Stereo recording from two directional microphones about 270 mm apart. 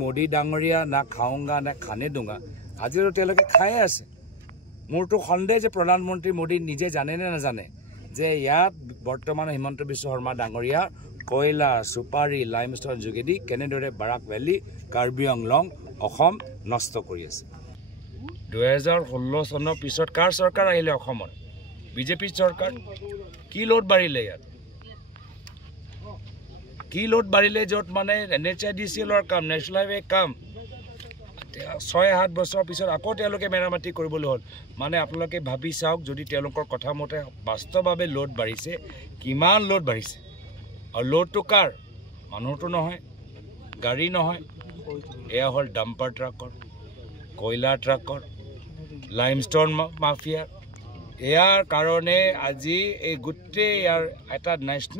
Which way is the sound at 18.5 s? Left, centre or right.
Centre.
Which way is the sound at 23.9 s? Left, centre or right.
Centre.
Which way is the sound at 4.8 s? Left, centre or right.
Left.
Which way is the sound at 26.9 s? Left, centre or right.
Centre.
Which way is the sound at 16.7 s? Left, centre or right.
Centre.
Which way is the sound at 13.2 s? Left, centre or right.
Left.